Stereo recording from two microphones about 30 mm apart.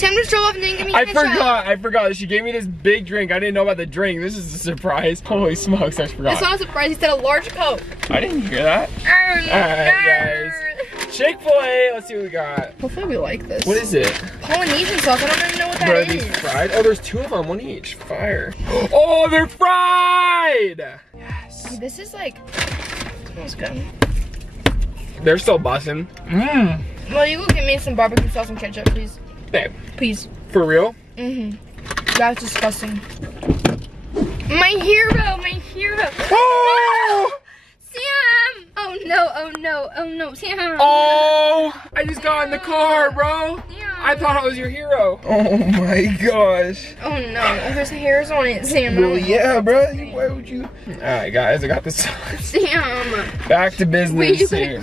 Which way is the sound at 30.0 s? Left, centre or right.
Centre.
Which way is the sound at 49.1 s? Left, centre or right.
Centre.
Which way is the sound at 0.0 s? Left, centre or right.
Centre.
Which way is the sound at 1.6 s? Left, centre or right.
Centre.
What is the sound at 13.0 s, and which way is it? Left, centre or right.
Speech, right.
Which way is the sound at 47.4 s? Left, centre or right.
Centre.